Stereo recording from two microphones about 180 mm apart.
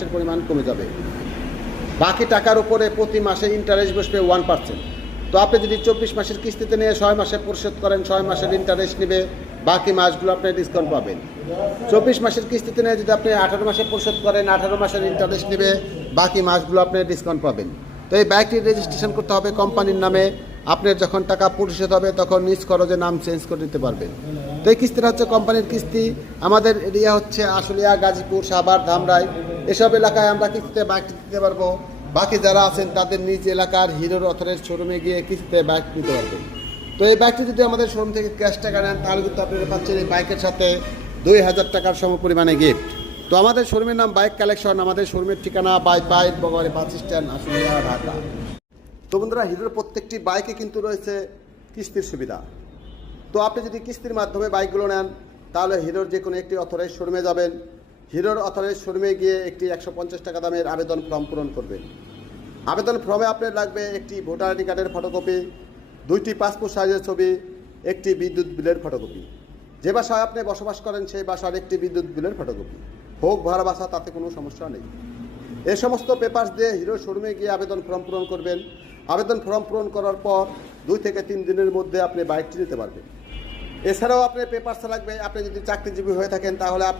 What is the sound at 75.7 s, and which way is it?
A man's voice, centre (ahead or behind).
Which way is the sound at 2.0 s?
10° right (ahead or behind).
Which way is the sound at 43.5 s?
80° right.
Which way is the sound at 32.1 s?
20° right (ahead or behind).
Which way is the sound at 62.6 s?
5° right (ahead or behind).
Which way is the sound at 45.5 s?
35° right (ahead or behind).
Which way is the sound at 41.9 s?
75° right (ahead or behind).